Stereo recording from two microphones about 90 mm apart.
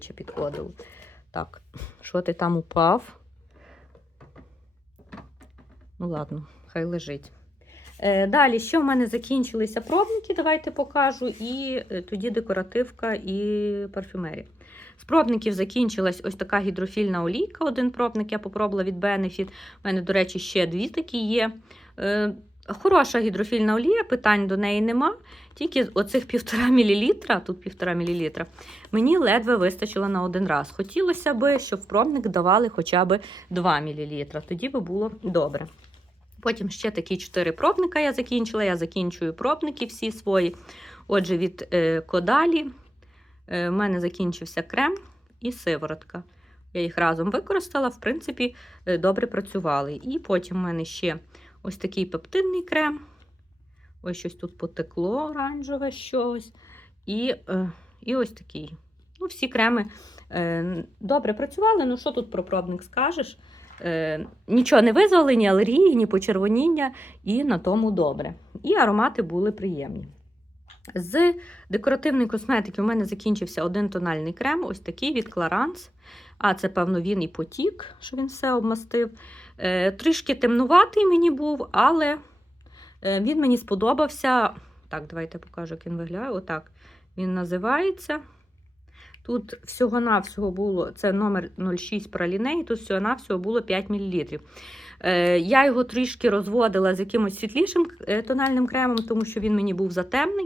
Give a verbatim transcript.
чи підходив. Так, що ти там упав? Ну ладно, хай лежить. Е, далі, що в мене закінчилися пробники, давайте покажу, і тоді декоративка і парфюмерія. З пробників закінчилась ось така гідрофільна олійка. Один пробник я попробувала від Benefit. У мене, до речі, ще дві такі є. Е, хороша гідрофільна олія, питань до неї нема. Тільки оцих півтора мілілітра, тут півтора мілілітра, мені ледве вистачило на один раз. Хотілося б, щоб в пробник давали хоча б два мілілітра. Тоді би було добре. Потім ще такі чотири пробника я закінчила. Я закінчую пробники всі свої. Отже, від е, Кодалі е, в мене закінчився крем і сиворотка. Я їх разом використала, в принципі, е, добре працювали. І потім в мене ще ось такий пептидний крем. Ось щось тут потекло оранжеве щось. І, е, і ось такий. Ну, всі креми е, добре працювали. Ну, що тут про пробник скажеш? Е, нічого не визвали, ні алергії, ні почервоніння, і на тому добре. І аромати були приємні. З декоративної косметики у мене закінчився один тональний крем, ось такий від Clarins. А це, певно, він і потік, що він все обмастив. Е, трішки темнуватий мені був, але він мені сподобався. Так, давайте покажу, як він виглядає. Отак він називається. Тут всього-навсього було, це номер нуль шість праліней, тут всього-навсього було п'ять мілілітрів. Е, я його трішки розводила з якимось світлішим тональним кремом, тому що він мені був затемний.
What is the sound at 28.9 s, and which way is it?
Speech, 20° right (ahead or behind).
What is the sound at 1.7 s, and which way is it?
Speech, 20° left (ahead or behind).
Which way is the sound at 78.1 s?
40° left (ahead or behind).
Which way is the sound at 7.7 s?
35° left (ahead or behind).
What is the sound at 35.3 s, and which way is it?
Speech, 40° left (ahead or behind).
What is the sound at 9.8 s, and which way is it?
Speech, 45° left (ahead or behind).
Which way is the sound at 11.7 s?
25° left (ahead or behind).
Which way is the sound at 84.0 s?
Centre (ahead or behind).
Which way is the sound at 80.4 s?
5° left (ahead or behind).